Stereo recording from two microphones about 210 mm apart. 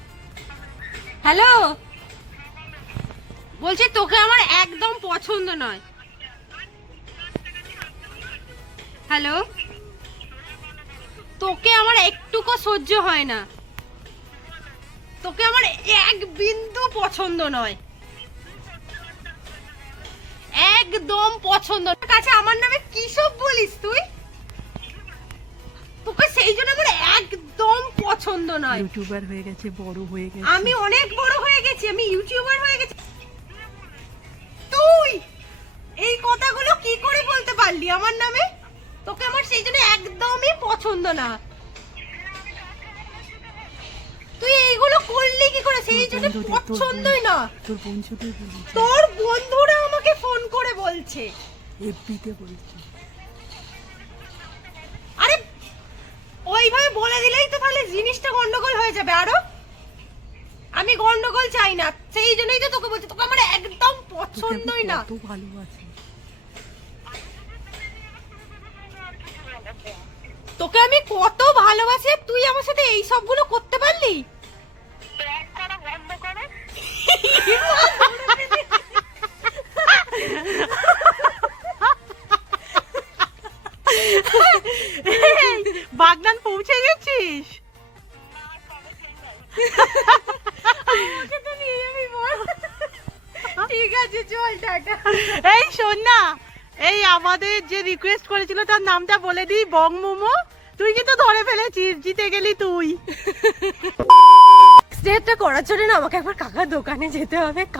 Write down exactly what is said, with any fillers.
Hello, বলছি তোকে আমার একদম পছন্দ নয়। হ্যালো, তোকে আমার একটুকু সহ্য হয় না, তোকে আমার এক বিন্দু পছন্দ নয়, একদম পছন্দ। কাছে আমার নামে কি সব বলিস তুই? তোকে সেই জন্য আমার একদম পছন্দ নয়। ইউটিউবার হয়ে গেছে, বড় হয়ে গেছে। আমি অনেক বড় হয়ে গেছি, আমি ইউটিউবার হয়ে গেছি। তুই এই কথাগুলো কি করে বলতে পারলি আমার নামে? তোকে আমার সেই জন্য একদমই পছন্দ না। তুই এইগুলো করলি কি করে? সেই জন্য পছন্দই না। তোর বন্ধুদের বলছে, তোর বন্ধুরা আমাকে ফোন করে বলছে, এফবিতে বলছে। আরে ওইভাবে বলে দিলেই তো তাহলে জিনিসটা গন্ডগোল হয়ে যাবে আরো। আমি গন্ডগোল চাই না, সেই জন্যই তো তোকে বলছি, তোকে আমার একদম পছন্দই না। তুই ভালোবাসিস, তোকে আমি কত ভালোবাসি, তুই আমার সাথে এই সবগুলো করতে পারলি? বাগনান পৌঁছে গেছিস? ঠিক আছে চল টাটা। এই শোন না, এই আমাদের যে রিকোয়েস্ট করেছিল তার নামটা বলে দিই, বং মোমো। তুই কিন্তু ধরে ফেলেছিস, জিতে গেলি তুই। স্টেজটা করার জন্য না আমাকে একবার কাকার দোকানে যেতে হবে।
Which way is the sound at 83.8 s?
15° right (ahead or behind).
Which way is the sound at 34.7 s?
15° left (ahead or behind).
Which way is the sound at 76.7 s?
30° left (ahead or behind).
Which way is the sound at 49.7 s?
Centre (ahead or behind).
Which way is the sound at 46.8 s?
20° left (ahead or behind).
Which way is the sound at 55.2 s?
15° left (ahead or behind).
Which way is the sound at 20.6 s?
15° left (ahead or behind).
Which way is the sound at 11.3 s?
15° left (ahead or behind).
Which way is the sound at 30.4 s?
15° left (ahead or behind).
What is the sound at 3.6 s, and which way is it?
Speech, 20° left (ahead or behind).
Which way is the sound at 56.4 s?
15° left (ahead or behind).